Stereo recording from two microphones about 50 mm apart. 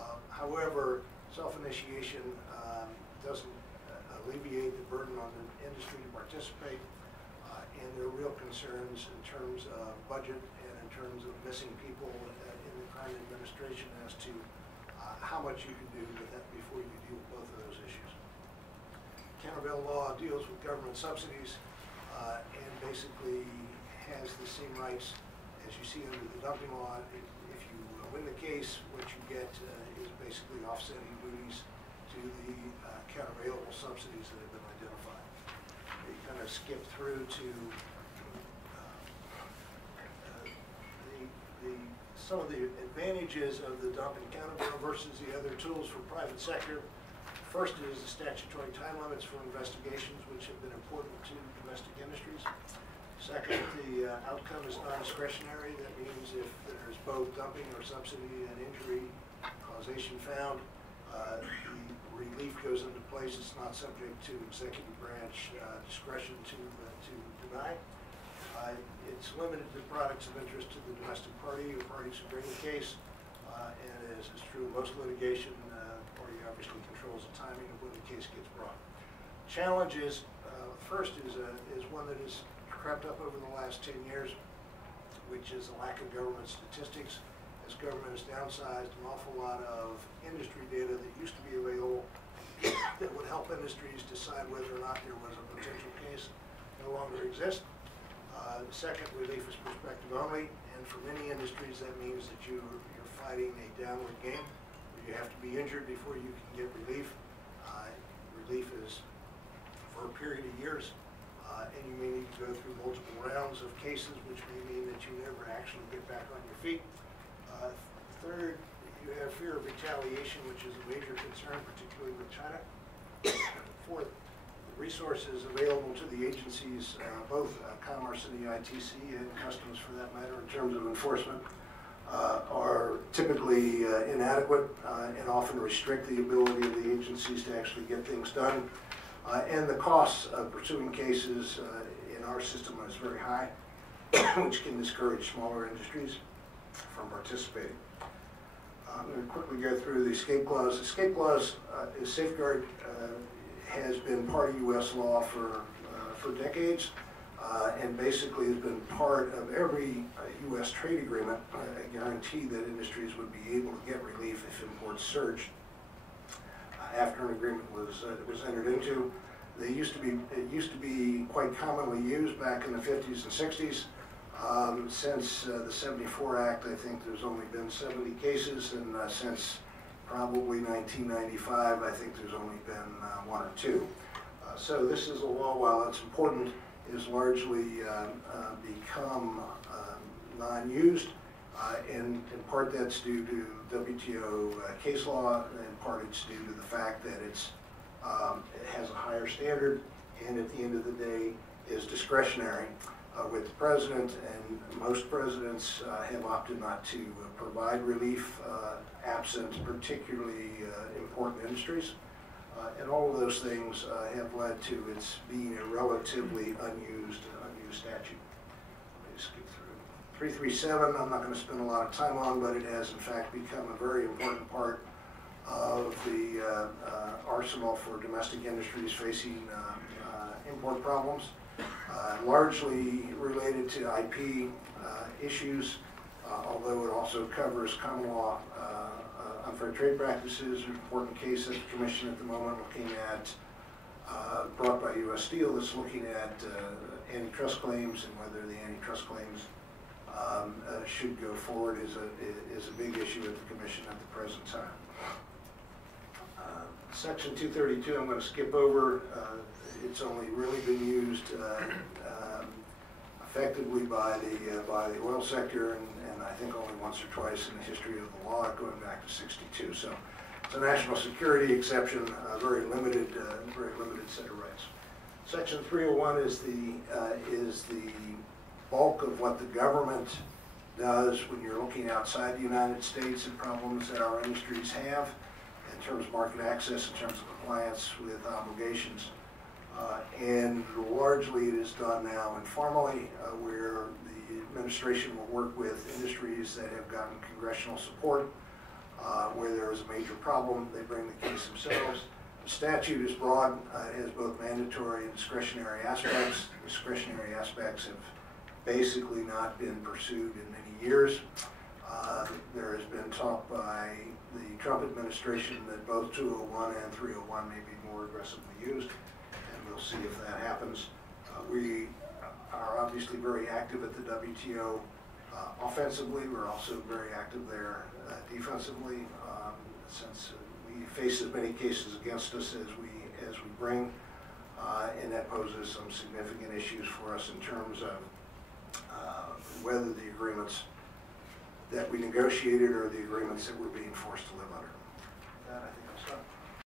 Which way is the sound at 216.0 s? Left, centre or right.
Right.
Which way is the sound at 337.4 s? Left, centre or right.
Centre.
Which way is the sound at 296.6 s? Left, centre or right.
Centre.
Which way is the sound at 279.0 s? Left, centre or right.
Right.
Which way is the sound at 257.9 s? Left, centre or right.
Centre.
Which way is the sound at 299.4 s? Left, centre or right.
Right.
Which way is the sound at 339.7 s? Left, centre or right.
Centre.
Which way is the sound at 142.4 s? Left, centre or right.
Centre.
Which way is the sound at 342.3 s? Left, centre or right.
Centre.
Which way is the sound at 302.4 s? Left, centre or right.
Centre.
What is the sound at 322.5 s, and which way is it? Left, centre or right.
Speech, centre.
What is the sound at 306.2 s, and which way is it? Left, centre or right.
A man's voice, right.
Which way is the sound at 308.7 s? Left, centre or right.
Right.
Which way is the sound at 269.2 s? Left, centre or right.
Right.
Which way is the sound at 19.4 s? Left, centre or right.
Centre.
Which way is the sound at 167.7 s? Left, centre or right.
Centre.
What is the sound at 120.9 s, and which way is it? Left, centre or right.
A man's voice, centre.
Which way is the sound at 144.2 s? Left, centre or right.
Centre.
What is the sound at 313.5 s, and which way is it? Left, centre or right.
A man's voice, right.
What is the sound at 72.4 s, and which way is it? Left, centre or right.
Speech, centre.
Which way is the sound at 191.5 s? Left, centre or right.
Centre.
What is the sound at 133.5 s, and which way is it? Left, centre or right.
Speech, centre.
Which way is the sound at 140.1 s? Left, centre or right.
Right.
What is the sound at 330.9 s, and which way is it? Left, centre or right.
A man's voice, centre.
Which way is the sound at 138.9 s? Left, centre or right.
Right.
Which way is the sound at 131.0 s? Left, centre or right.
Right.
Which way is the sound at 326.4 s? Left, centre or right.
Centre.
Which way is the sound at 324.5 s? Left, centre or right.
Right.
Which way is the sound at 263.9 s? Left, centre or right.
Centre.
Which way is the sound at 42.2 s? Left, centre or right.
Centre.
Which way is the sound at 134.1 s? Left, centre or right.
Right.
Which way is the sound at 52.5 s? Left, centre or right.
Left.